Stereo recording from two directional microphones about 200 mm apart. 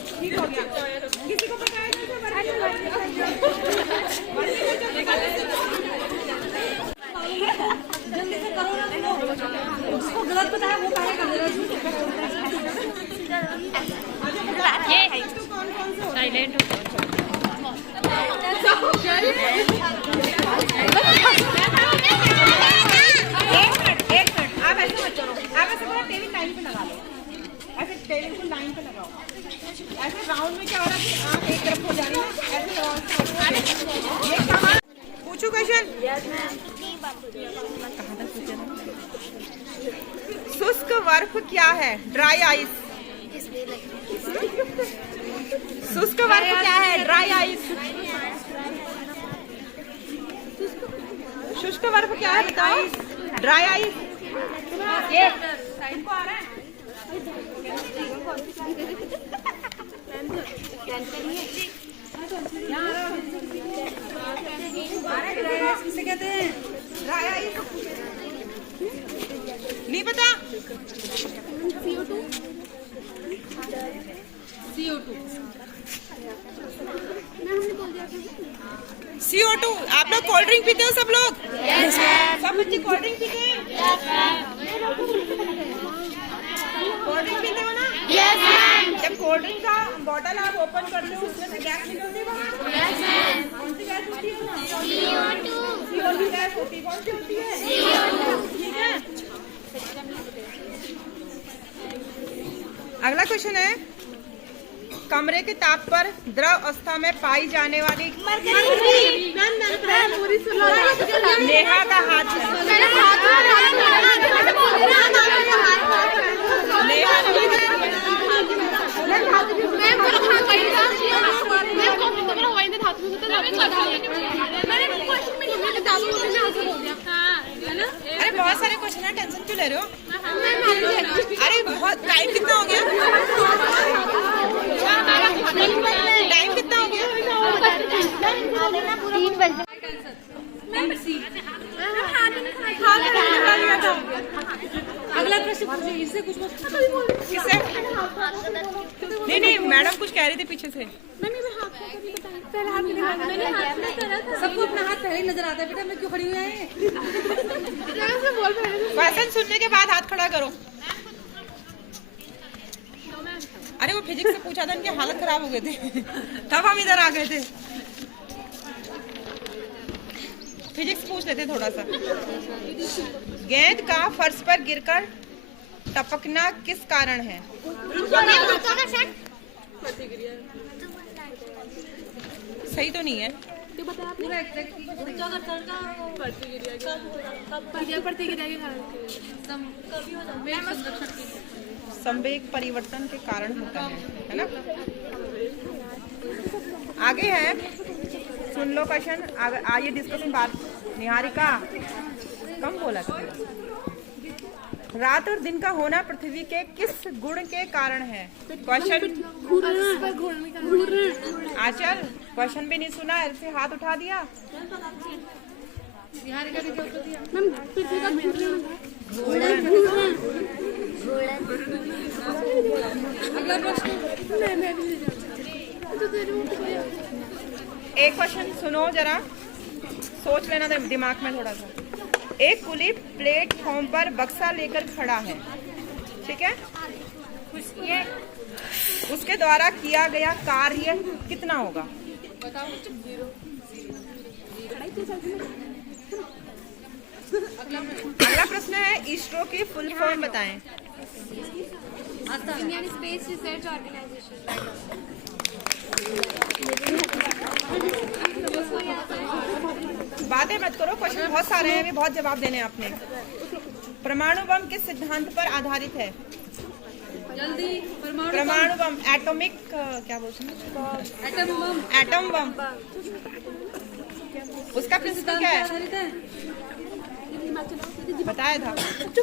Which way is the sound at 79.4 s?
40° right (ahead or behind).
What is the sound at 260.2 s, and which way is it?
A woman's voice, 40° right (ahead or behind).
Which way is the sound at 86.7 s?
35° right (ahead or behind).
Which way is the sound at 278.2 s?
35° right (ahead or behind).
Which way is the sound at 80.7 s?
35° right (ahead or behind).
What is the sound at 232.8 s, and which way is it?
A woman's voice, 50° right (ahead or behind).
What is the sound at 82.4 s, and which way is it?
Chatter, 35° right (ahead or behind).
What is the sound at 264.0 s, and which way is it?
A man's voice, 40° right (ahead or behind).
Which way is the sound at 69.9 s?
50° right (ahead or behind).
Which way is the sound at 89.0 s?
45° right (ahead or behind).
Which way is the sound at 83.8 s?
5° right (ahead or behind).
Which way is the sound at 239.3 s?
45° right (ahead or behind).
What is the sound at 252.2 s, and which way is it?
Speech, 50° left (ahead or behind).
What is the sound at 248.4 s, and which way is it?
A woman's voice, 50° right (ahead or behind).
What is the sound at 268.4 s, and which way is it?
A man's voice, 40° right (ahead or behind).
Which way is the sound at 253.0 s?
Centre (ahead or behind).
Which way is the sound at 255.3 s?
55° left (ahead or behind).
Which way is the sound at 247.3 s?
15° right (ahead or behind).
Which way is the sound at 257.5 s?
25° left (ahead or behind).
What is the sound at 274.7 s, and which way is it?
A woman's voice, 30° right (ahead or behind).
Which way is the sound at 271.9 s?
40° right (ahead or behind).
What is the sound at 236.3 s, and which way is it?
A woman's voice, 45° right (ahead or behind).